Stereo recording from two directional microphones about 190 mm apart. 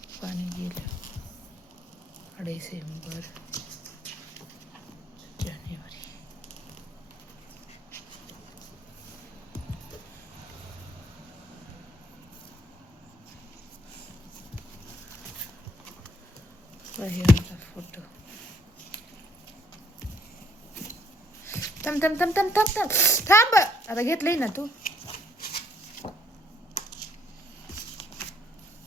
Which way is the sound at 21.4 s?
10° left (ahead or behind).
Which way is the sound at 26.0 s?
30° left (ahead or behind).